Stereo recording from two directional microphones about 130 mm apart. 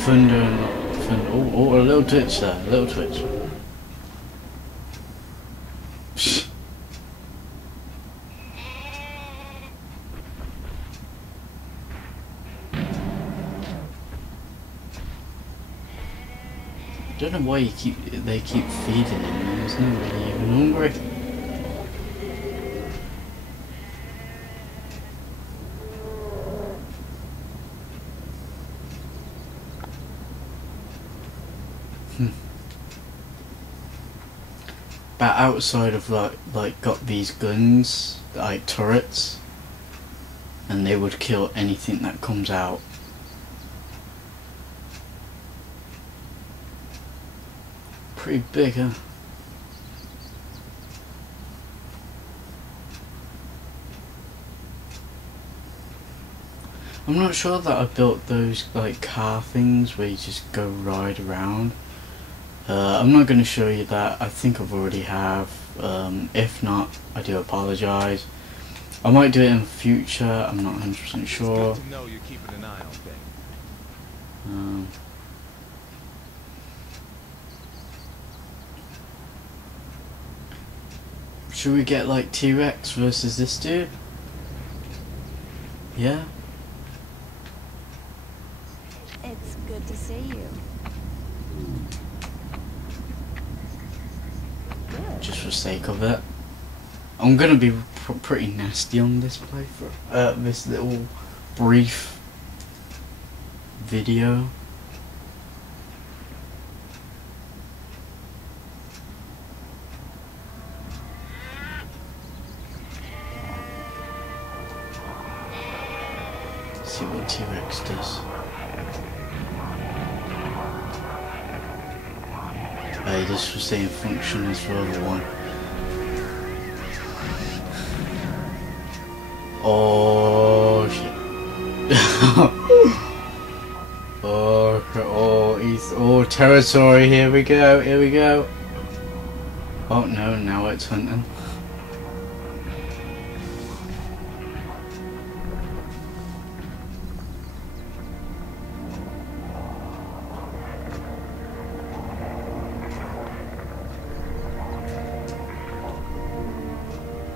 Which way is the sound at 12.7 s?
Centre (ahead or behind).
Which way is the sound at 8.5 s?
Centre (ahead or behind).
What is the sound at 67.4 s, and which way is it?
Speech, centre (ahead or behind).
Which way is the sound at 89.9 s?
Centre (ahead or behind).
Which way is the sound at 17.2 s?
Centre (ahead or behind).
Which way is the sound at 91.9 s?
Centre (ahead or behind).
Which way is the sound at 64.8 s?
Centre (ahead or behind).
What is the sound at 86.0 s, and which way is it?
Speech, centre (ahead or behind).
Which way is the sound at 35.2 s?
Centre (ahead or behind).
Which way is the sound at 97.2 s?
Centre (ahead or behind).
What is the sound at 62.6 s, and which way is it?
Speech, centre (ahead or behind).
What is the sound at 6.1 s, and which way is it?
Cat, centre (ahead or behind).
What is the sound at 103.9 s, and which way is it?
Speech, centre (ahead or behind).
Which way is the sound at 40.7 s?
Centre (ahead or behind).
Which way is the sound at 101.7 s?
Centre (ahead or behind).